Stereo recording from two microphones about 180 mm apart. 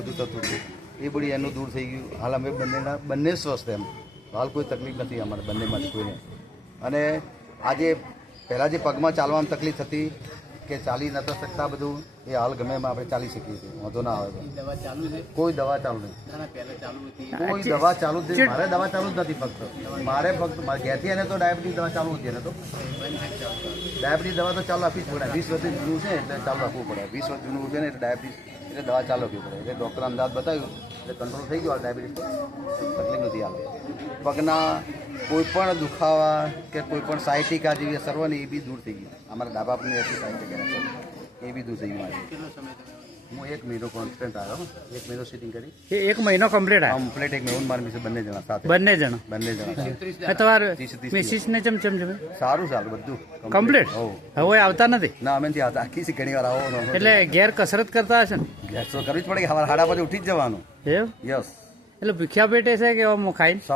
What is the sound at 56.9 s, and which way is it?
Speech, 20° right (ahead or behind).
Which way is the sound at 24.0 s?
5° left (ahead or behind).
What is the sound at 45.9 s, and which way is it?
Speech, 15° right (ahead or behind).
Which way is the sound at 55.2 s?
15° left (ahead or behind).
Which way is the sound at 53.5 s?
20° right (ahead or behind).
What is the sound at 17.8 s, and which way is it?
A man's voice, centre (ahead or behind).